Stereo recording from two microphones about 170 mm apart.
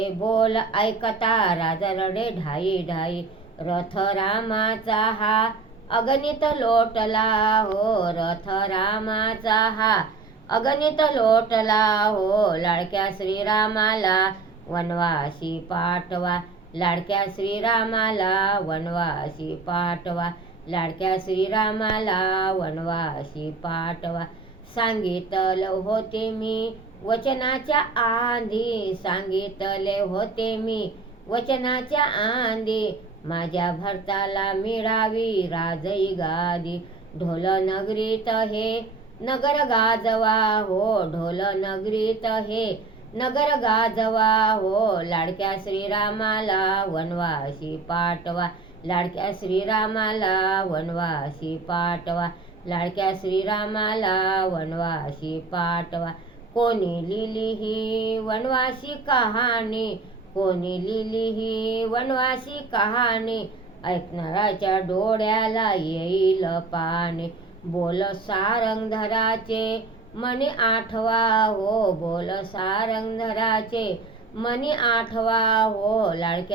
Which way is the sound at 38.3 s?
30° left (ahead or behind).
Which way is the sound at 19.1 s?
30° left (ahead or behind).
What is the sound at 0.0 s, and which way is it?
A woman's voice, 30° left (ahead or behind).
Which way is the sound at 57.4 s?
30° left (ahead or behind).